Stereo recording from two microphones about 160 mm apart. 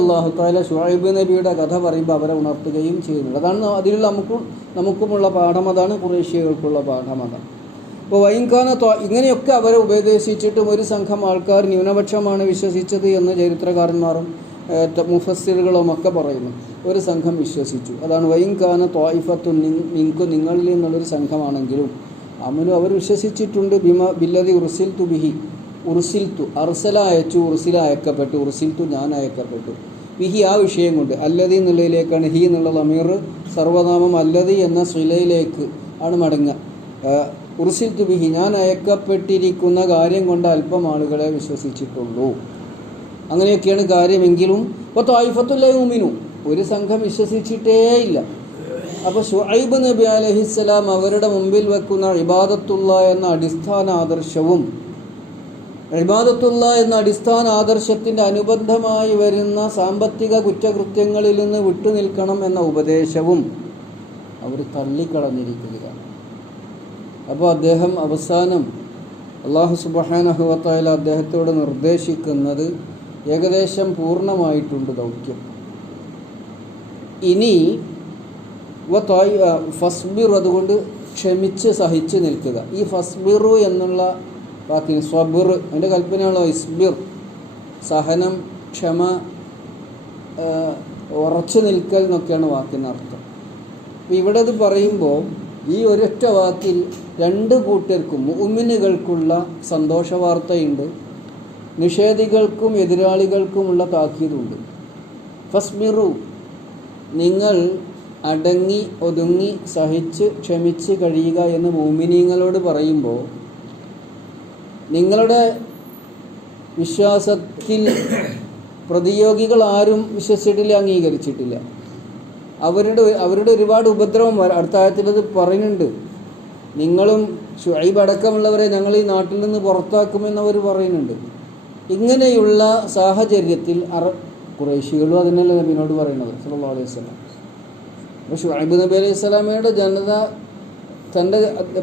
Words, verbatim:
അല്ലാഹു തആല ശുഐബ് നബിയുടെ കഥ പറയുമ്പോൾ അവരെ ഉണർത്തുകയും ചെയ്യുന്നുണ്ട്. അതാണ് അതിലുള്ള നമുക്കും നമുക്കുമുള്ള പാഠം, അതാണ് ഖുറൈശികൾക്കുള്ള പാഠം അതാണ്. അപ്പോൾ വൈൻകാന ഇങ്ങനെയൊക്കെ അവരെ ഉപദേശിച്ചിട്ടും ഒരു സംഘം ആൾക്കാർ ന്യൂനപക്ഷമാണ് വിശ്വസിച്ചത് എന്ന് ചരിത്രകാരന്മാരും മുഫസ്സിറുകളും ഒക്കെ പറയുന്നു. ഒരു സംഘം വിശ്വസിച്ചു. അതാണ് വൈൻകാന ത്വായിഫത്തുൻ മിൻകും, നിങ്ങളിൽ നിന്നുള്ളൊരു സംഘമാണെങ്കിലും അമനു അവർ വിശ്വസിച്ചിട്ടുണ്ട് ബിമ ബില്ലദി ഉർസിൽതു ബിഹി, ഉർസിൽതു അർസല അയച്ചു, ഉർസില അയക്കപ്പെട്ടു, ഉർസിൽതു ഞാൻ അയക്കപ്പെട്ടു, ബിഹി ആ വിഷയം കൊണ്ട്. അല്ലതി എന്നുള്ളതിലേക്കാണ് ഹി എന്നുള്ള അമീർ സർവനാമം അല്ലതി എന്ന സിലയിലേക്ക് ആണ് മടങ്ങുക. ഉർസിൽതു ബിഹി ഞാൻ അയക്കപ്പെട്ടിരിക്കുന്ന കാര്യം കൊണ്ട് അല്പം ആളുകളെ വിശ്വസിച്ചിട്ടുള്ളൂ. അങ്ങനെയൊക്കെയാണ് കാര്യമെങ്കിലും ഇപ്പോൾ ത്വായിഫത്തുൽ യുമിനു ഒരു സംഘം വിശ്വസിച്ചിട്ടേ ഇല്ല. അപ്പോൾ ശുഐബ് നബി അലൈഹിസ്സലാം അവരുടെ മുമ്പിൽ വെക്കുന്ന ഇബാദത്തുള്ള എന്ന അടിസ്ഥാന ആദർശവും ഇബാദത്തുള്ള എന്ന അടിസ്ഥാന ആദർശത്തിൻ്റെ അനുബന്ധമായി വരുന്ന സാമ്പത്തിക കുറ്റകൃത്യങ്ങളിൽ നിന്ന് വിട്ടുനിൽക്കണം എന്ന ഉപദേശവും അവർ തള്ളിക്കളഞ്ഞിരിക്കുകയാണ്. അപ്പോൾ അദ്ദേഹം അവസാനം അല്ലാഹു സുബ്ഹാനഹു വ തആല അദ്ദേഹത്തോട് നിർദ്ദേശിക്കുന്നത് ഏകദേശം പൂർണ്ണമായിട്ടുണ്ട് ദൗത്യം. ഇനി ഫസ്ബിർ അതുകൊണ്ട് ക്ഷമിച്ച് സഹിച്ച് നിൽക്കുക. ഈ ഫസ്ബിറു എന്നുള്ള വാക്കിന് സ്വബിർ അതിൻ്റെ കൽപ്പനയാണല്ലോ ഇസ്ബിർ, സഹനം, ക്ഷമ, ഉറച്ചു നിൽക്കൽ എന്നൊക്കെയാണ് വാക്കിന് അർത്ഥം. അപ്പോൾ ഇവിടെ ഇത് പറയുമ്പോൾ ഈ ഒരൊറ്റ വാക്കിൽ രണ്ട് കൂട്ടർക്കും മുഅ്മിനുകൾക്കുള്ള സന്തോഷ വാർത്തയുണ്ട്, നിഷേധികൾക്കും എതിരാളികൾക്കുമുള്ള താക്കീതുണ്ട്. ഫസ്ബിറു നിങ്ങൾ അടങ്ങി ഒതുങ്ങി സഹിച്ച് ക്ഷമിച്ച് കഴിയുക എന്ന് മുഅ്മിനീങ്ങളോട് പറയുമ്പോൾ നിങ്ങളുടെ വിശ്വാസത്തിൽ പ്രതിയോഗികൾ ആരും വിശ്വസിച്ചിട്ടില്ല, അംഗീകരിച്ചിട്ടില്ല. അവരുടെ അവരുടെ ഒരുപാട് ഉപദ്രവം അടുത്ത ആയത്തിലത് പറയുന്നുണ്ട്. നിങ്ങളും ശുഐബ് അടക്കമുള്ളവരെ ഞങ്ങൾ ഈ നാട്ടിൽ നിന്ന് പുറത്താക്കുമെന്നവർ പറയുന്നുണ്ട്. ഇങ്ങനെയുള്ള സാഹചര്യത്തിൽ അറ ഖുറൈശികളും അതിനല്ല നബിനോട് പറയുന്നത് സല്ലല്ലാഹു അലൈഹി വസല്ലം. അപ്പോൾ ശുഐബ് നബി അലൈഹി സ്വലാമയുടെ ജനത തൻ്റെ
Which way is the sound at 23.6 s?
45° left (ahead or behind).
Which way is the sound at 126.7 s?
50° left (ahead or behind).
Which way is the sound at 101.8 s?
45° left (ahead or behind).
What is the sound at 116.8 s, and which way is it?
Speech, 40° left (ahead or behind).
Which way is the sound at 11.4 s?
50° left (ahead or behind).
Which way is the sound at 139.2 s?
40° left (ahead or behind).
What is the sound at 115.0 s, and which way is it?
A man's voice, 45° left (ahead or behind).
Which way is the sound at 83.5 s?
45° left (ahead or behind).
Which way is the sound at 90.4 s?
50° left (ahead or behind).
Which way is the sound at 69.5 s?
40° left (ahead or behind).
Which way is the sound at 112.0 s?
90° left.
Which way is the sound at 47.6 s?
45° left (ahead or behind).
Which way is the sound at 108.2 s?
40° left (ahead or behind).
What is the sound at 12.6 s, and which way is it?
A man's voice, 70° left (ahead or behind).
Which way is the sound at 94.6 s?
45° left (ahead or behind).